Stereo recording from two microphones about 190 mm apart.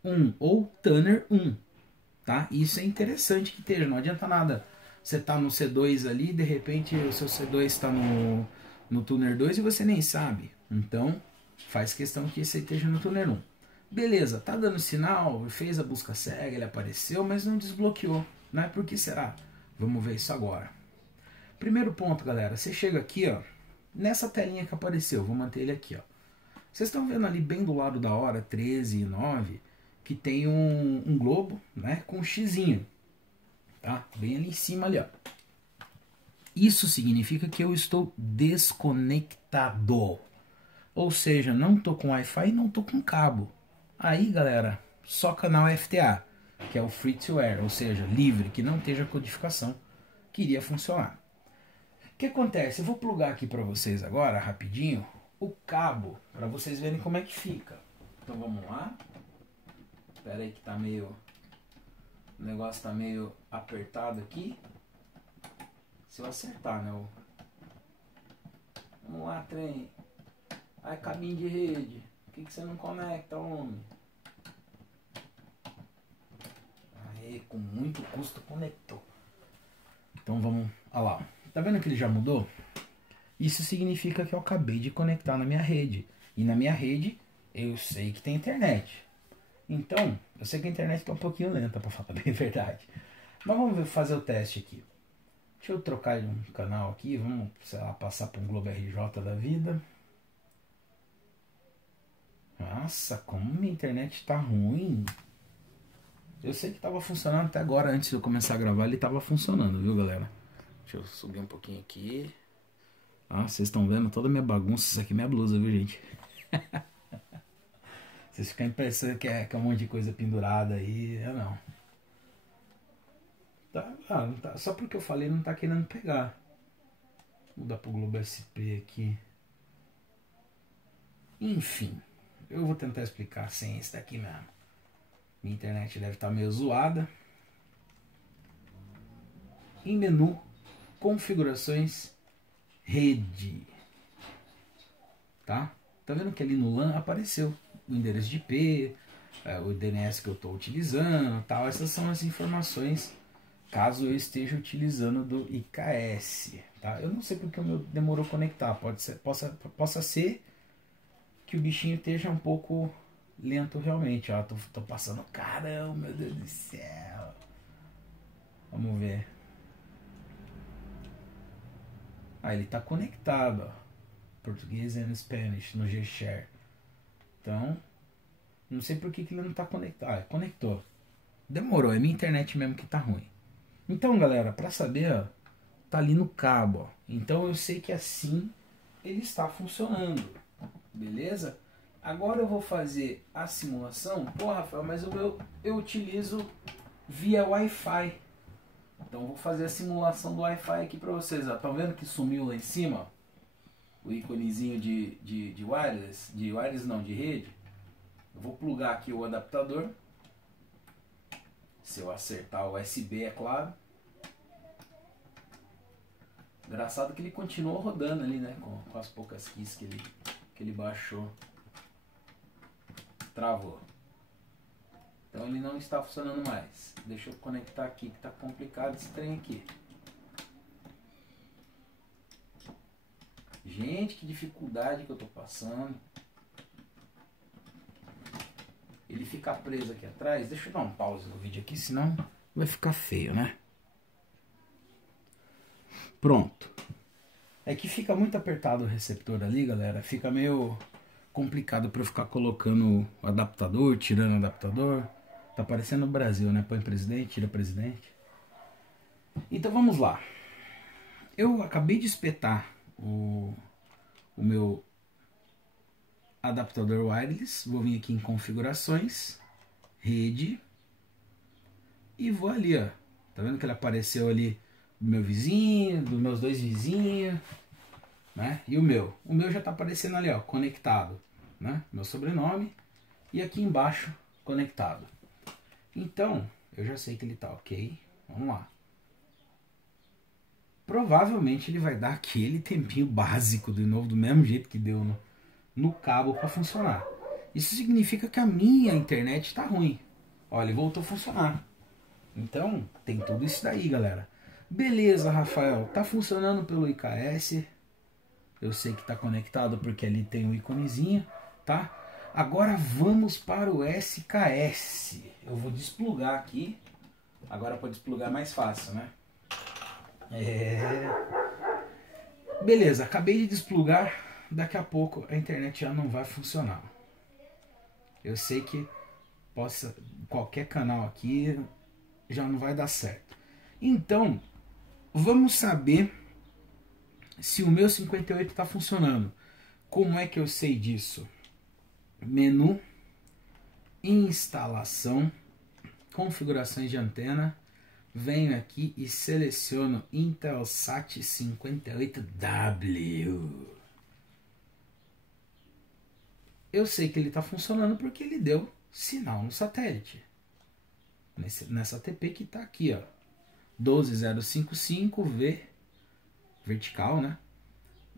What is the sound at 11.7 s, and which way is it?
Speech, 50° left (ahead or behind).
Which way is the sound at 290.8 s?
50° left (ahead or behind).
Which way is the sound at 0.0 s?
55° left (ahead or behind).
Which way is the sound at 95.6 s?
45° left (ahead or behind).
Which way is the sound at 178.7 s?
45° left (ahead or behind).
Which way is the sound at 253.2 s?
45° left (ahead or behind).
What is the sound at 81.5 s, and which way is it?
Speech, 50° left (ahead or behind).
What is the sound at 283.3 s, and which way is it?
Speech, 45° left (ahead or behind).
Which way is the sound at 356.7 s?
50° left (ahead or behind).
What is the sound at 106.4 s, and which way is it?
Speech, 45° left (ahead or behind).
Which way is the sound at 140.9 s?
50° left (ahead or behind).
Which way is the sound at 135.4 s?
50° left (ahead or behind).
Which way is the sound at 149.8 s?
55° left (ahead or behind).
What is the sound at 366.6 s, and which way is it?
Speech, 55° left (ahead or behind).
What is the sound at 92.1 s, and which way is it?
Speech, 45° left (ahead or behind).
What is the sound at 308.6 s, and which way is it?
Speech, 50° left (ahead or behind).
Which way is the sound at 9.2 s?
55° left (ahead or behind).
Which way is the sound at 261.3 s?
50° left (ahead or behind).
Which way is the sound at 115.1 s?
45° left (ahead or behind).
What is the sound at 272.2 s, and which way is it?
Speech, 55° left (ahead or behind).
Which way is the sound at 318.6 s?
20° left (ahead or behind).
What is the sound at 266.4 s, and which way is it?
Speech, 55° left (ahead or behind).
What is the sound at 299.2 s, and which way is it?
Speech, 50° left (ahead or behind).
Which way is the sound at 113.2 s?
40° left (ahead or behind).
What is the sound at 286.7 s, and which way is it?
Speech, 50° left (ahead or behind).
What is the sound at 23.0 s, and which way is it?
Speech, 55° left (ahead or behind).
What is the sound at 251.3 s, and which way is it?
Speech, 55° left (ahead or behind).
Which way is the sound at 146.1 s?
50° left (ahead or behind).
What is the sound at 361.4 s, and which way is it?
Speech, 50° left (ahead or behind).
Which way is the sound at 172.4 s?
45° left (ahead or behind).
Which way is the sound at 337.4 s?
55° left (ahead or behind).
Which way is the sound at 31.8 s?
55° left (ahead or behind).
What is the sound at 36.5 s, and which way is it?
Speech, 55° left (ahead or behind).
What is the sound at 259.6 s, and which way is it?
Speech, 50° left (ahead or behind).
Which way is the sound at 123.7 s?
50° left (ahead or behind).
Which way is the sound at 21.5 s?
50° left (ahead or behind).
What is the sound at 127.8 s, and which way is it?
Speech, 50° left (ahead or behind).